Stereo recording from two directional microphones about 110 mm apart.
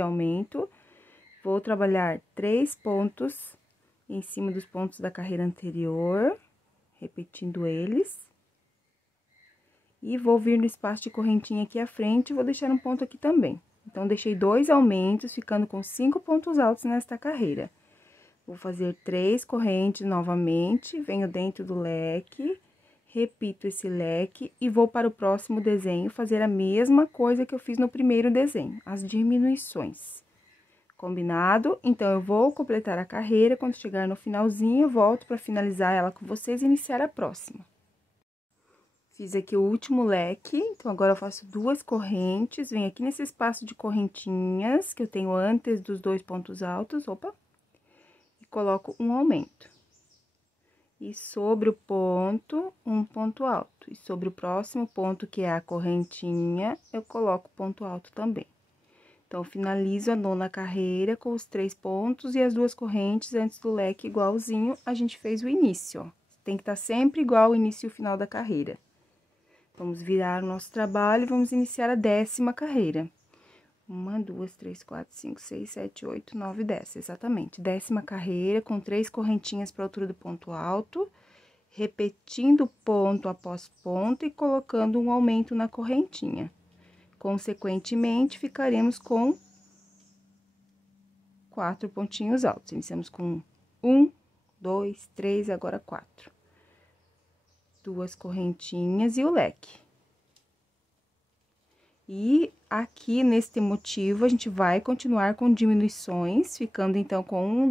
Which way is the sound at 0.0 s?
15° left (ahead or behind).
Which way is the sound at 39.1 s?
25° left (ahead or behind).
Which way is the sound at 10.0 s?
20° left (ahead or behind).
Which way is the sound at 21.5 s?
20° left (ahead or behind).